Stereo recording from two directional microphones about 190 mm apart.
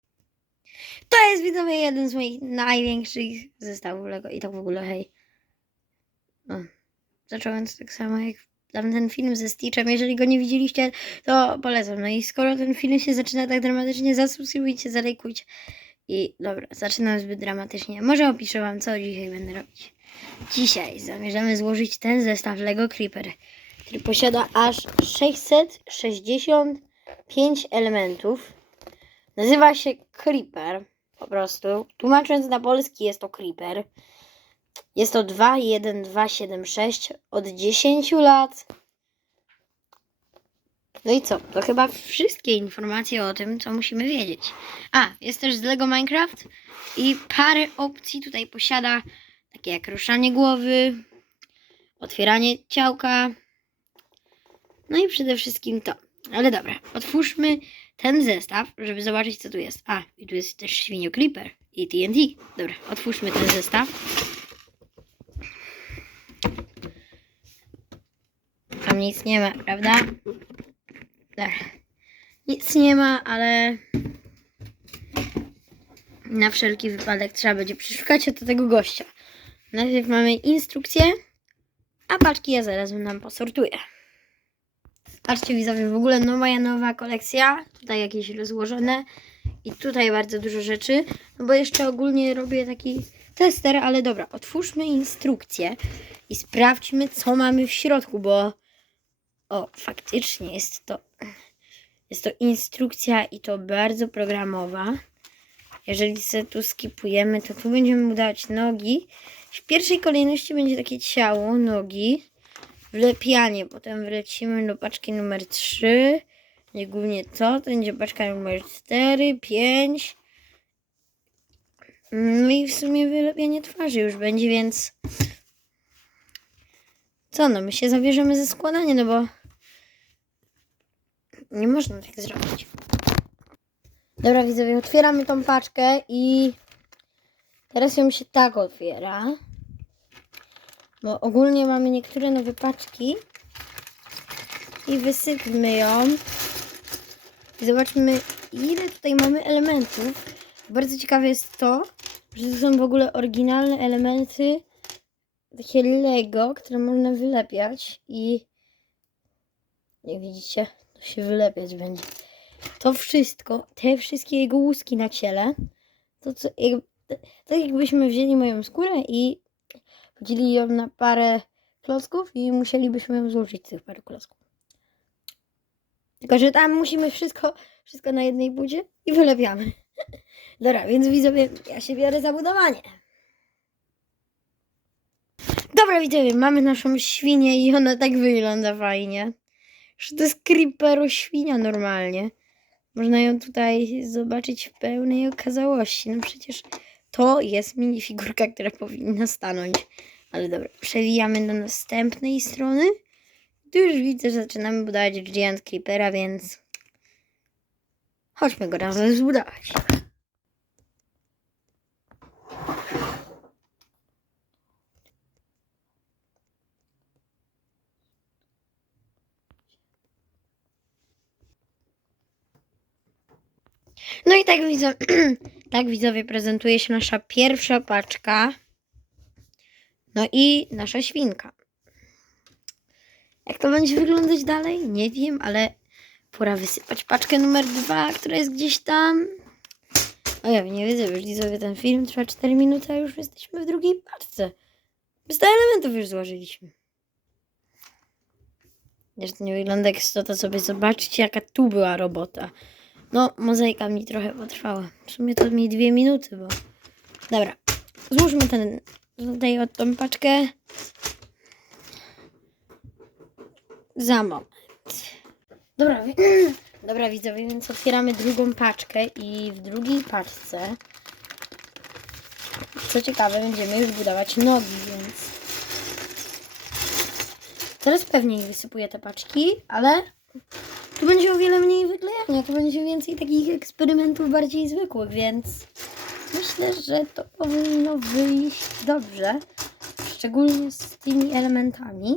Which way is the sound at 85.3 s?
Centre (ahead or behind).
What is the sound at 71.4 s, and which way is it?
Speech, centre (ahead or behind).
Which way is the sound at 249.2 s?
Centre (ahead or behind).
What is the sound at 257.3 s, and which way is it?
Speech, centre (ahead or behind).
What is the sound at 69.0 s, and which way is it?
Speech, 5° right (ahead or behind).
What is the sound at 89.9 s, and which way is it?
A woman's voice, 5° right (ahead or behind).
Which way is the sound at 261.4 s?
Centre (ahead or behind).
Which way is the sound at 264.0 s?
Centre (ahead or behind).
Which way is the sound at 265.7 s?
70° left (ahead or behind).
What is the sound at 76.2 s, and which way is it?
Speech, 5° left (ahead or behind).